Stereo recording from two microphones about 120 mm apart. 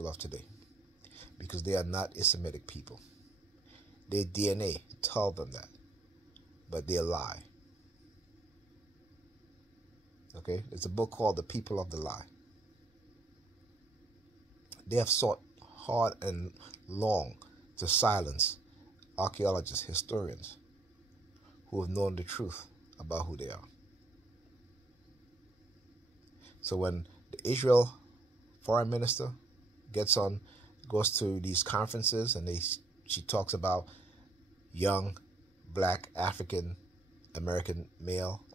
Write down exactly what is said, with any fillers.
of today, because they are not a Semitic people. Their D N A tells them that, but they lie. Okay, there's a book called The People of the Lie. They have sought hard and long to silence archaeologists, historians, who have known the truth about who they are. So when the Israel foreign minister gets on, goes to these conferences, and they, she talks about young black African American male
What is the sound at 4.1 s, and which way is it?
Speech, 20° left (ahead or behind).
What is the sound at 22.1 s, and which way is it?
Speech, 20° left (ahead or behind).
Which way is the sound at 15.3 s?
10° right (ahead or behind).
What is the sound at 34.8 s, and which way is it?
Speech, 20° left (ahead or behind).